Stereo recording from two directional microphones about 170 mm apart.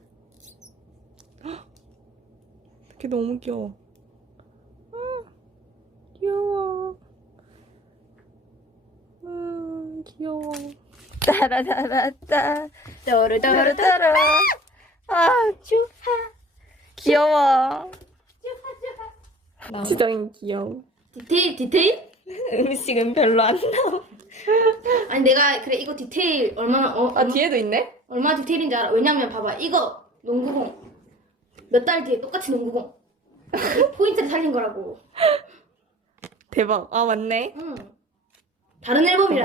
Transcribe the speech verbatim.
걔 너무 귀여워. 아, 귀여워. 음, 귀여워. 따라라라따 또르또르또르. 아, 쭈하. 귀여워. 쭈하 쭈하. 지정이 귀여워. 디테일 디테일? 음식은 별로 안 나와. 아니 내가 그래 이거 디테일 얼마나 어? 아 뒤에도 있네? 얼마나 디테일인지 알아. 왜냐면 봐봐 이거 농구공 몇 달 뒤에 똑같이 농구공 포인트를 살린 거라고. 대박. 아 맞네. 응. 다른 앨범이라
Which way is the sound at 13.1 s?
55° left (ahead or behind).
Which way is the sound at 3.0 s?
40° right (ahead or behind).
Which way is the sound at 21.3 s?
40° right (ahead or behind).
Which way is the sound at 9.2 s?
15° right (ahead or behind).